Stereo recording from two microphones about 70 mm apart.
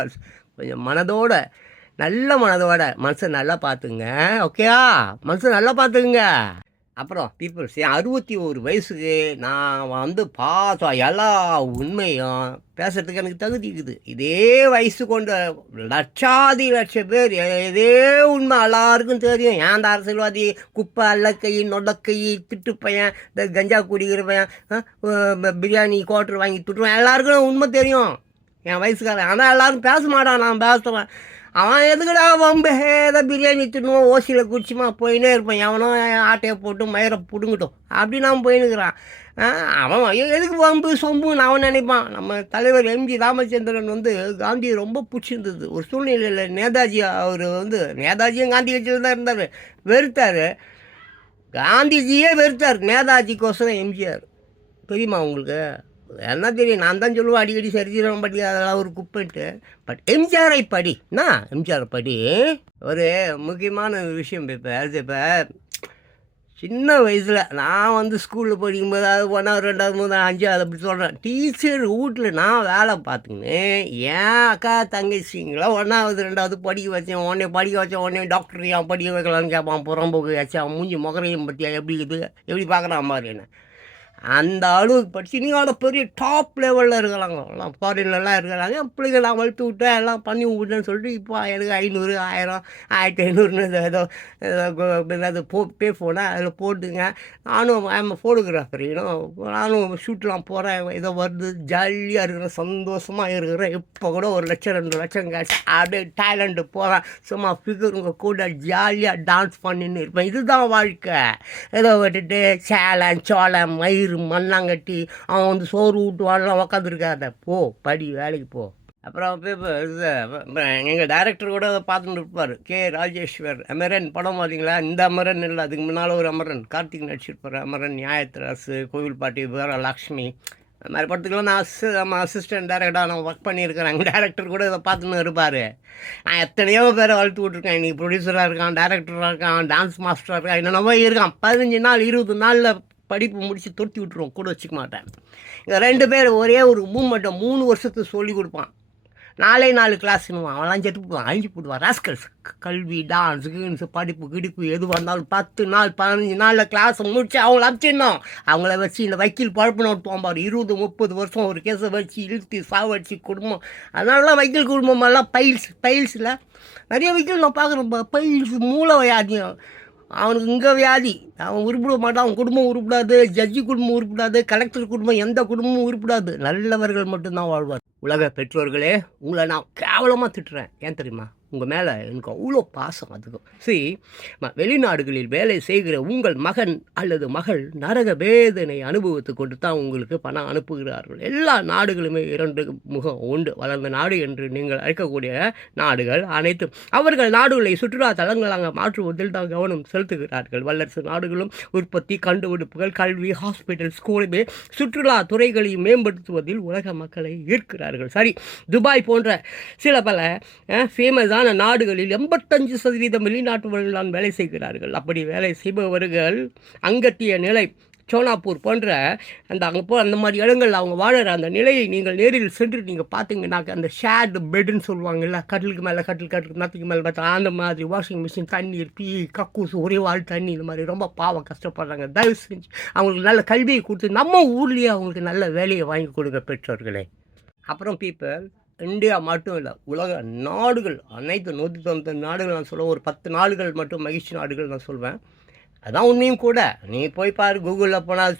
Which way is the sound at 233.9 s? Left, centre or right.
Left.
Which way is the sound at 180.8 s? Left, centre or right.
Left.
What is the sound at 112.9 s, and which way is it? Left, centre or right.
Speech, left.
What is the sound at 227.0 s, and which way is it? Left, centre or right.
Speech, left.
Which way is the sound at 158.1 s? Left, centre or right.
Left.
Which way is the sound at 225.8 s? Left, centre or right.
Left.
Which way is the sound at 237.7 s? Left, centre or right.
Left.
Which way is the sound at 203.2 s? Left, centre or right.
Left.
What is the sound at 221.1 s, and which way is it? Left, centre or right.
Speech, centre.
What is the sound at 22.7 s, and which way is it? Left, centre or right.
A man's voice, left.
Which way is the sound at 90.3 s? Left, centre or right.
Left.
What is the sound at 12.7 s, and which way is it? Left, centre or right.
Speech, left.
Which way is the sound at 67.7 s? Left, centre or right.
Left.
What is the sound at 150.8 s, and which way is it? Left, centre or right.
Speech, left.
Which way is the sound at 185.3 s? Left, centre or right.
Left.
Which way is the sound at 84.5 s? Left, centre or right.
Left.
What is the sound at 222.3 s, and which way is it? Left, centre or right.
Speech, left.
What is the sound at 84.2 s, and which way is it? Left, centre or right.
Speech, left.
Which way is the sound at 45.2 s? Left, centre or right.
Left.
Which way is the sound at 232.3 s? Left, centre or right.
Left.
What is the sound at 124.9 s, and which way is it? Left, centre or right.
A man's voice, left.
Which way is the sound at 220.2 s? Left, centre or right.
Left.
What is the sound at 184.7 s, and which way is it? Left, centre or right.
Speech, left.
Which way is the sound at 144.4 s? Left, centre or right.
Left.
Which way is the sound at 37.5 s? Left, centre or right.
Left.